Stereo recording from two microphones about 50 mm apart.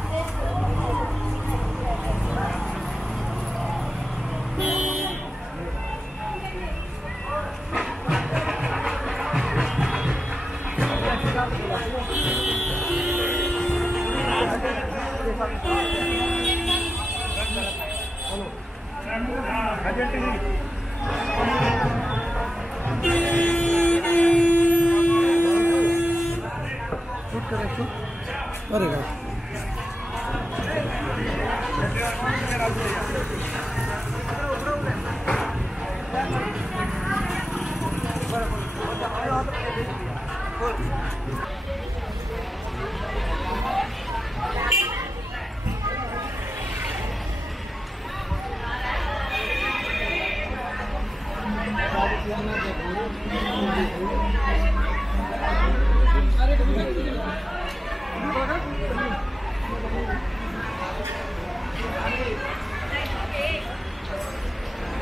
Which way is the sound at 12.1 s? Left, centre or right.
Right.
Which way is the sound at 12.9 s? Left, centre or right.
Centre.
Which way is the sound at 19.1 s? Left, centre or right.
Centre.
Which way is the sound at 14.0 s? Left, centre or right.
Centre.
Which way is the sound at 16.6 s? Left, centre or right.
Centre.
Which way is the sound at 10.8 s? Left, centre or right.
Centre.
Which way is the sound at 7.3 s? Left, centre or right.
Centre.